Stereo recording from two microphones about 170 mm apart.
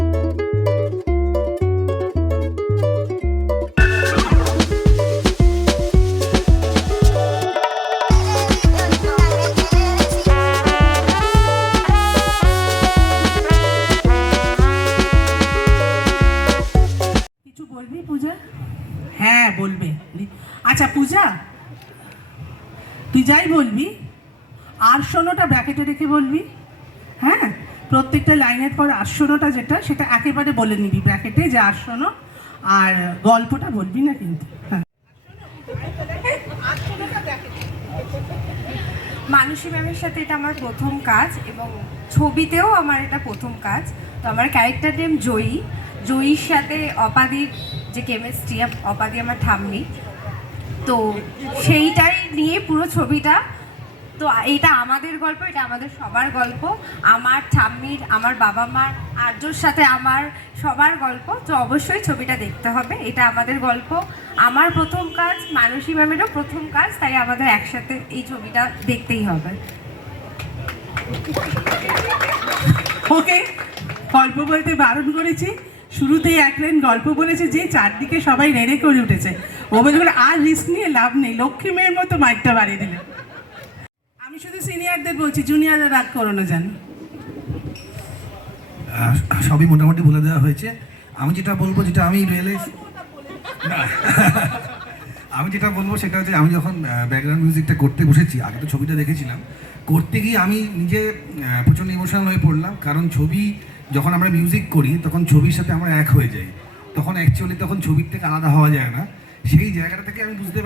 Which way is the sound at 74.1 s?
35° left (ahead or behind).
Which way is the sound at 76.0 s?
35° left (ahead or behind).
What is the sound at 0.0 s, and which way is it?
Music, centre (ahead or behind).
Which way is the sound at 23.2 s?
35° left (ahead or behind).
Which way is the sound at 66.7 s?
35° left (ahead or behind).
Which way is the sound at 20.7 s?
35° left (ahead or behind).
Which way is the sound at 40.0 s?
35° left (ahead or behind).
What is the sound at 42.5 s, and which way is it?
A woman's voice, 35° left (ahead or behind).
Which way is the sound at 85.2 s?
45° left (ahead or behind).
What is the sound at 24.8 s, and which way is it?
A woman's voice, 35° left (ahead or behind).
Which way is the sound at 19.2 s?
35° left (ahead or behind).